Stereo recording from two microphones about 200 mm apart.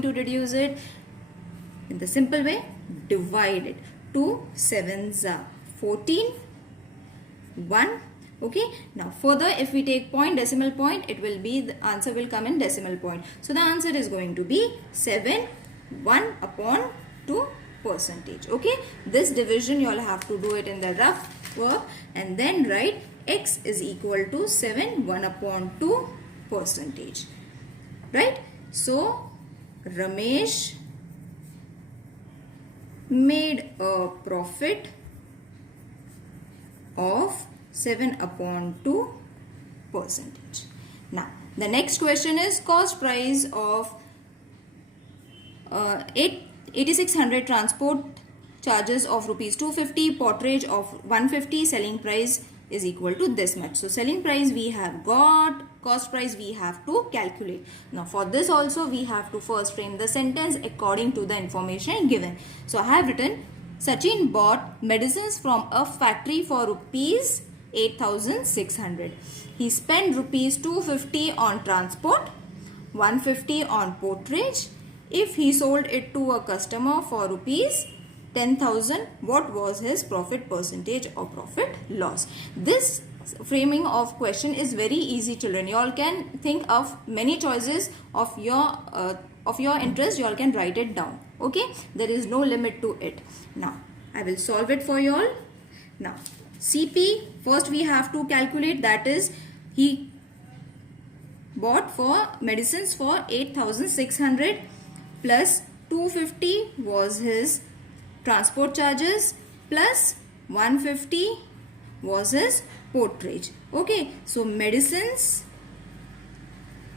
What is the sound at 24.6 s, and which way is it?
A woman's voice, 40° left (ahead or behind).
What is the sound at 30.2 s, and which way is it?
A woman's voice, 85° left.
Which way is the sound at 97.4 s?
90° left.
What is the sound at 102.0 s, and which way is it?
A woman's voice, 35° left (ahead or behind).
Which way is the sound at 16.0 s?
30° left (ahead or behind).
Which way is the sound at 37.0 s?
40° left (ahead or behind).